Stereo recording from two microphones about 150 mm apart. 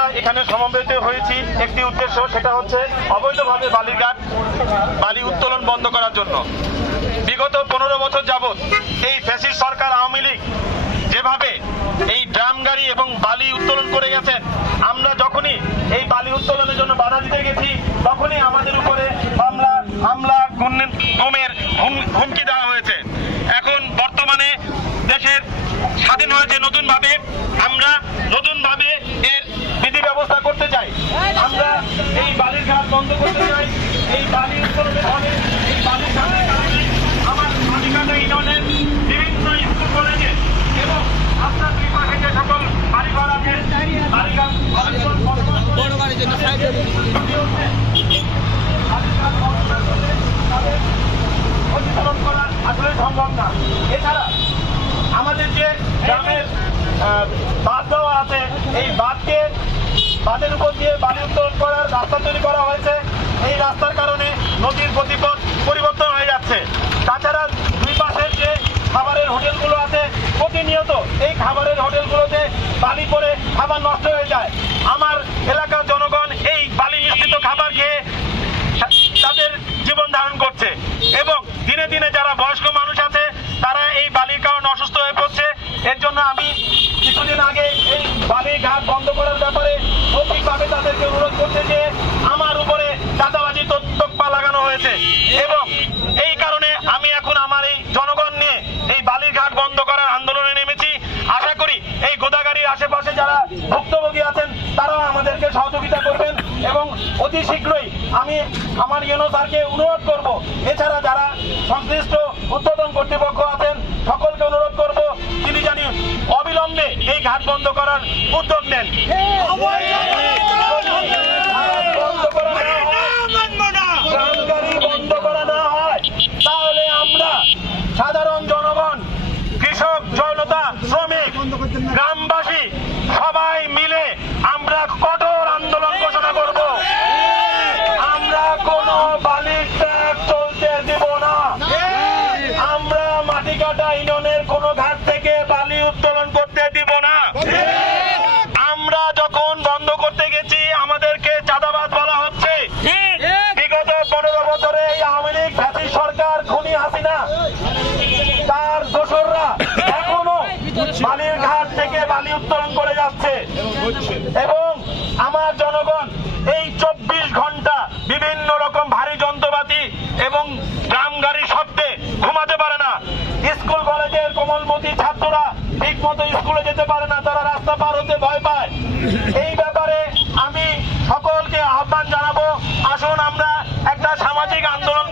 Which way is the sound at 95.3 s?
15° right (ahead or behind).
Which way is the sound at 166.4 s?
10° right (ahead or behind).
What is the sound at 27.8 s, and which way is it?
Vehicle, 45° left (ahead or behind).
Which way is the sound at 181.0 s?
20° right (ahead or behind).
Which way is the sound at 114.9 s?
15° right (ahead or behind).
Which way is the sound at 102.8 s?
10° right (ahead or behind).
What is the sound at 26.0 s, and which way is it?
A man's voice, 30° left (ahead or behind).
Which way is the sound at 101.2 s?
20° right (ahead or behind).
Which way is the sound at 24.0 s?
60° right (ahead or behind).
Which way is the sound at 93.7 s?
15° right (ahead or behind).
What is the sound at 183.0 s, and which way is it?
Vehicle, 20° right (ahead or behind).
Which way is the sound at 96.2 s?
20° right (ahead or behind).